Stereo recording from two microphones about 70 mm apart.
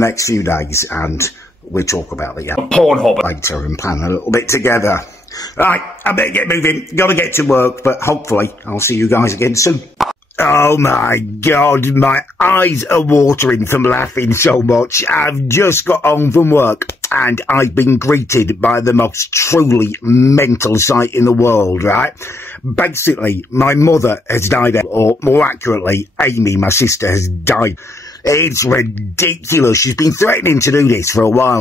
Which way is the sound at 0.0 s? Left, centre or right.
Left.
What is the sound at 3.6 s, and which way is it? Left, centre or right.
Speech, left.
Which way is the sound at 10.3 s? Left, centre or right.
Left.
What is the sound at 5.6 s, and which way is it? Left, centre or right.
Speech, left.